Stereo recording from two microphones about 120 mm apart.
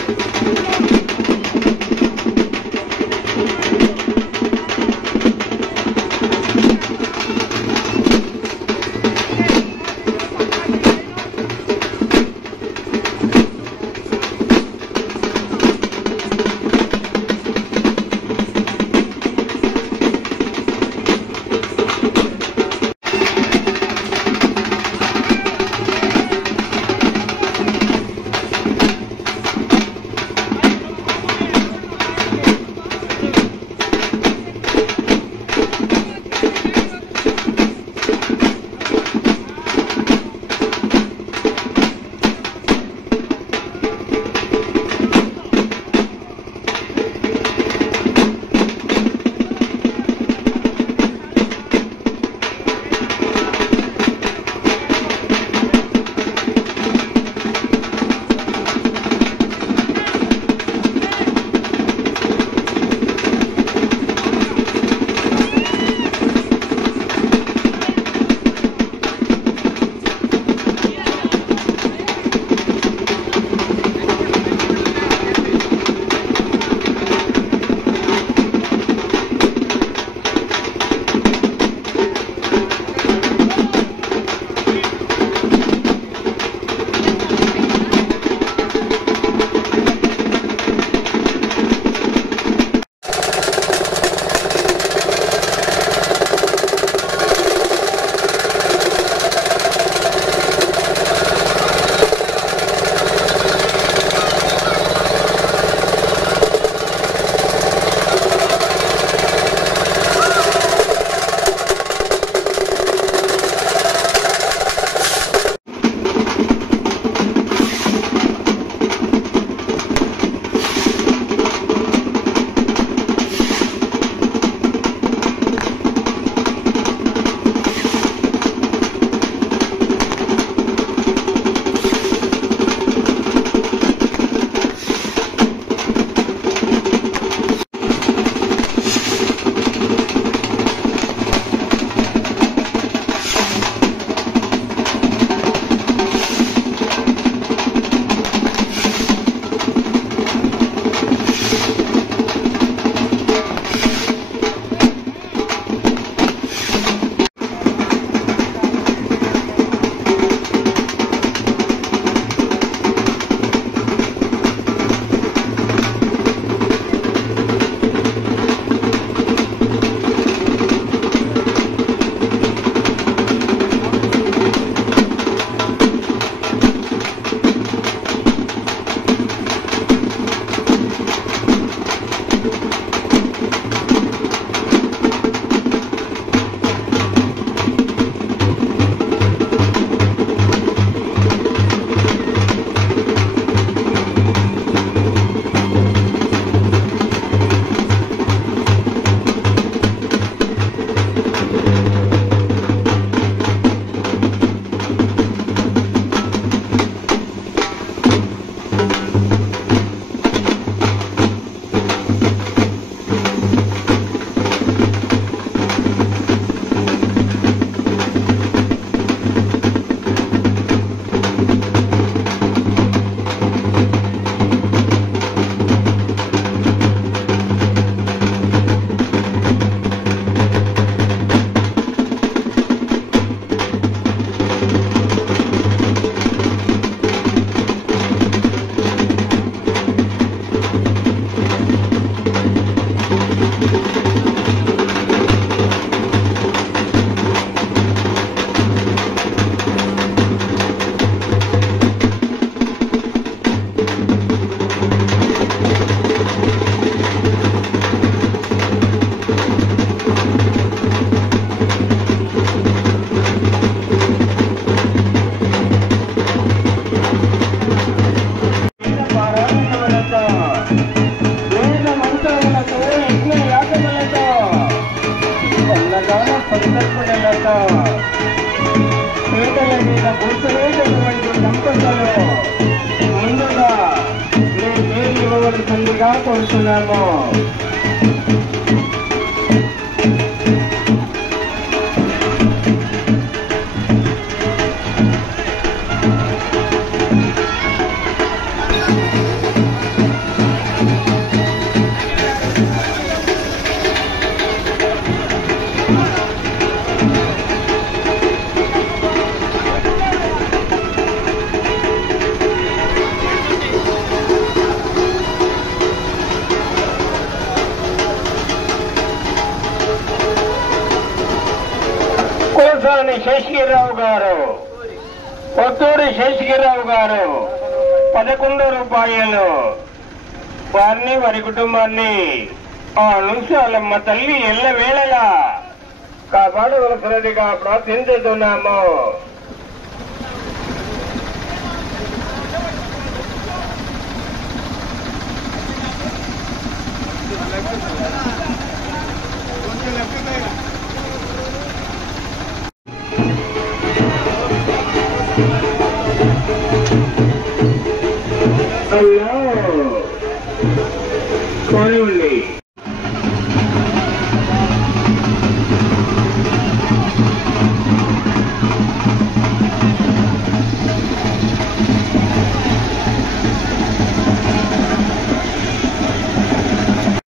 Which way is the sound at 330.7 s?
35° right (ahead or behind).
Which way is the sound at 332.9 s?
40° right (ahead or behind).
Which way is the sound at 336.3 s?
70° right (ahead or behind).